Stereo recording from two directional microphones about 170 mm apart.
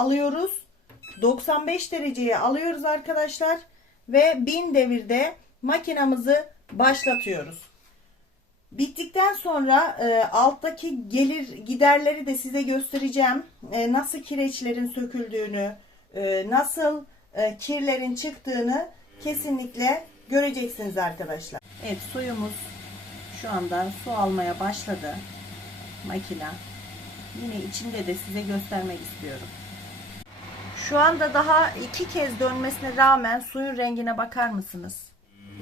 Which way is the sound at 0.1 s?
45° left (ahead or behind).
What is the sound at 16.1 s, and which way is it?
Speech, 20° left (ahead or behind).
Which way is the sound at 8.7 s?
30° left (ahead or behind).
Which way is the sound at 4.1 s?
55° left (ahead or behind).